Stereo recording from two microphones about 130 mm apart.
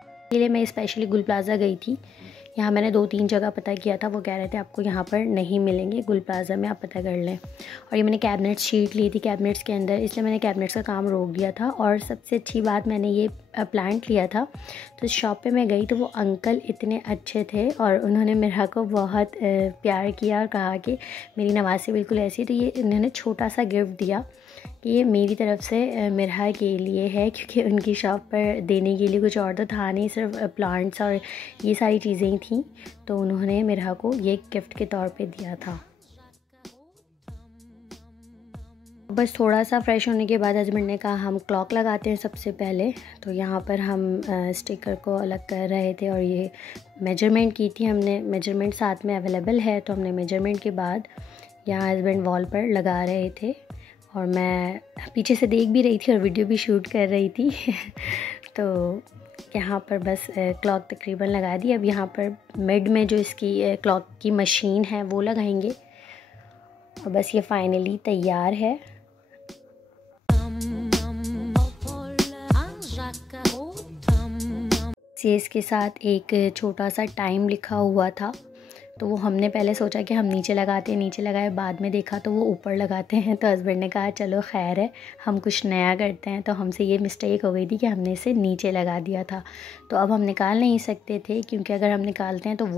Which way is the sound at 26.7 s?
15° left (ahead or behind).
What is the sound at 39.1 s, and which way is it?
Speech, 5° left (ahead or behind).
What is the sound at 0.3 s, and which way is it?
A woman's voice, 5° left (ahead or behind).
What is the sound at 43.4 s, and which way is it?
Speech, 20° left (ahead or behind).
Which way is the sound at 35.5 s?
25° left (ahead or behind).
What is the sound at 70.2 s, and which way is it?
Music, centre (ahead or behind).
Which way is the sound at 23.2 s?
10° left (ahead or behind).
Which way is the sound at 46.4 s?
5° left (ahead or behind).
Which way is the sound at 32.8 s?
Centre (ahead or behind).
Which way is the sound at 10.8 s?
20° left (ahead or behind).